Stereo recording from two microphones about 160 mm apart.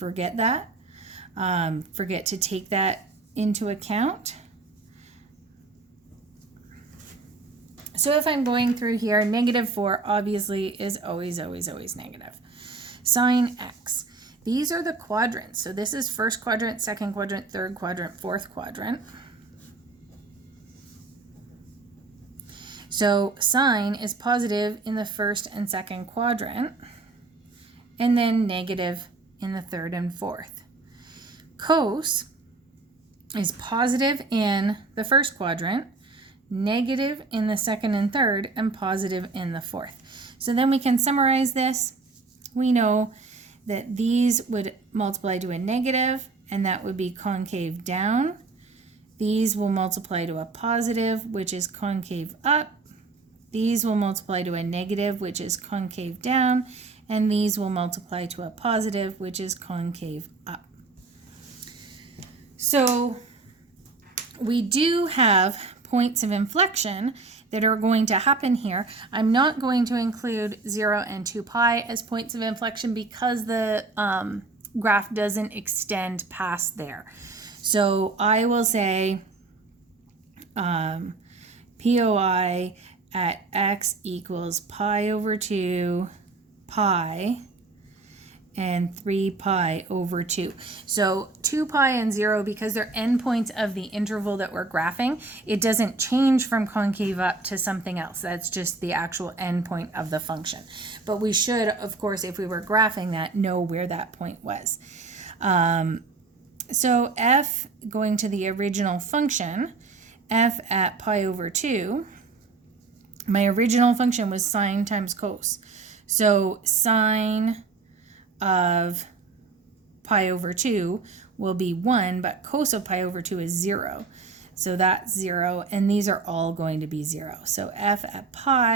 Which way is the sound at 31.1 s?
25° right (ahead or behind).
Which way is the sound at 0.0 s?
45° right (ahead or behind).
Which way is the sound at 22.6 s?
30° right (ahead or behind).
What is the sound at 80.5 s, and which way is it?
Speech, 45° right (ahead or behind).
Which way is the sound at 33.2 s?
30° right (ahead or behind).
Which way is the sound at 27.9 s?
35° right (ahead or behind).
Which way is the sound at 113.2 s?
45° right (ahead or behind).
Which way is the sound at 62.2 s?
45° right (ahead or behind).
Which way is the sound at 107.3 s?
50° right (ahead or behind).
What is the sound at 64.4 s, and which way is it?
A woman's voice, 30° right (ahead or behind).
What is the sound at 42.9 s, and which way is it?
Speech, 50° right (ahead or behind).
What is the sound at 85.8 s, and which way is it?
A woman's voice, 45° right (ahead or behind).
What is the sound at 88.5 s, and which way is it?
A woman's voice, 45° right (ahead or behind).